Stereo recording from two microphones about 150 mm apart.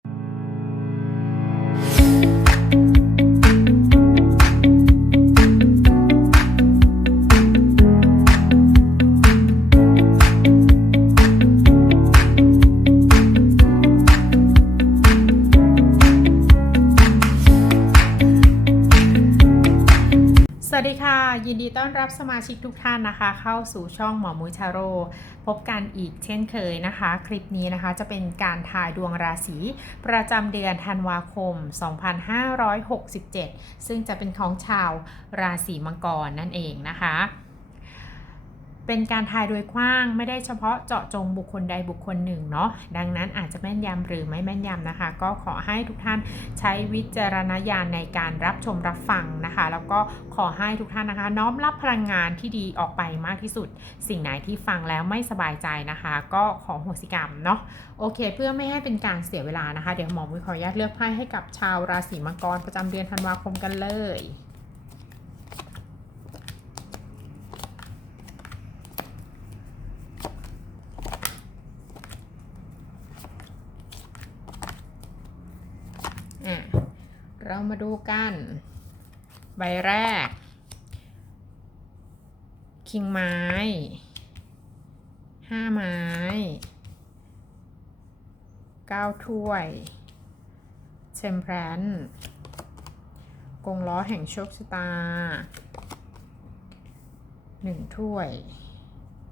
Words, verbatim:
สวัสดีค่ะยินดีต้อนรับสมาชิกทุกท่านนะคะเข้าสู่ช่องหมอมุ้ยทาโร่พบกันอีกเช่นเคยนะคะคลิปนี้นะคะจะเป็นการทายดวงราศีประจำเดือนธันวาคมสองพันห้าร้อยหกสิบเจ็ดซึ่งจะเป็นของชาวราศีมังกรนั่นเองนะคะเป็นการทายโดยกว้างไม่ได้เฉพาะเจาะจงบุคคลใดบุคคลหนึ่งเนาะดังนั้นอาจจะแม่นยำหรือไม่แม่นยำนะคะก็ขอให้ทุกท่านใช้วิจารณญาณในการรับชมรับฟังนะคะแล้วก็ขอให้ทุกท่านนะคะน้อมรับพลังงานที่ดีออกไปมากที่สุดสิ่งไหนที่ฟังแล้วไม่สบายใจนะคะก็ขอโหสิกรรมเนาะโอเคเพื่อไม่ให้เป็นการเสียเวลานะคะเดี๋ยวหมอมุ้ยขออนุญาตเลือกไพ่ให้กับชาวราศีมังกรประจำเดือนธันวาคมกันเลยเรามาดูกันใบแรกคิงไม้ห้าไม้เก้าถ้วยเทมเพรนซ์กงล้อแห่งโชคชะตาหนึ่งถ้วย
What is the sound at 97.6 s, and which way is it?
A woman's voice, 20° left (ahead or behind).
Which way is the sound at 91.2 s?
15° left (ahead or behind).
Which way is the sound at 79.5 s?
5° left (ahead or behind).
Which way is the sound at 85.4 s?
Centre (ahead or behind).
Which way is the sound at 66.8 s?
30° left (ahead or behind).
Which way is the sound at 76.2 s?
20° left (ahead or behind).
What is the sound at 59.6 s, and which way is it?
A woman's voice, 15° left (ahead or behind).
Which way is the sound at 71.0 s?
15° left (ahead or behind).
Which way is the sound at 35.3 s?
5° left (ahead or behind).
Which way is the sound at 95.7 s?
25° left (ahead or behind).